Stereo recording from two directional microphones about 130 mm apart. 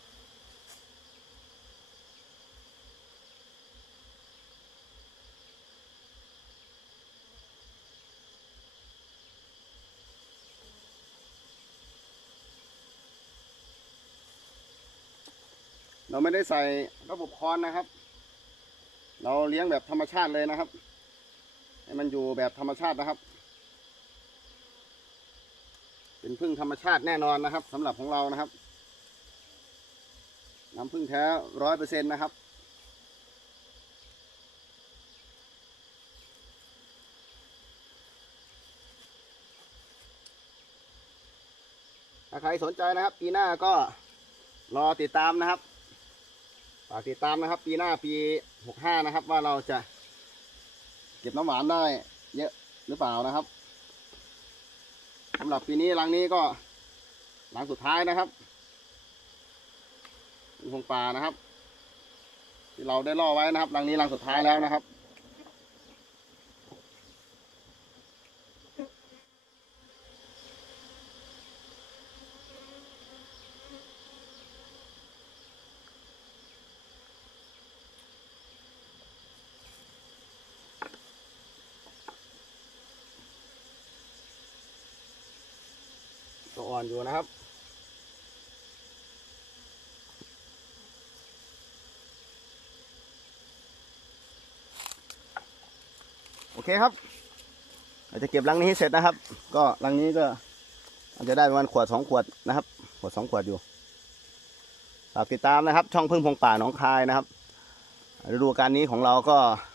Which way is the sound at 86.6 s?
10° right (ahead or behind).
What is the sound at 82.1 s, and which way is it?
Insect, 10° right (ahead or behind).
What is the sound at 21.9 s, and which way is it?
Speech, 20° right (ahead or behind).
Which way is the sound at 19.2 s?
20° right (ahead or behind).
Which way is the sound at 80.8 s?
15° right (ahead or behind).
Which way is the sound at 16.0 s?
20° right (ahead or behind).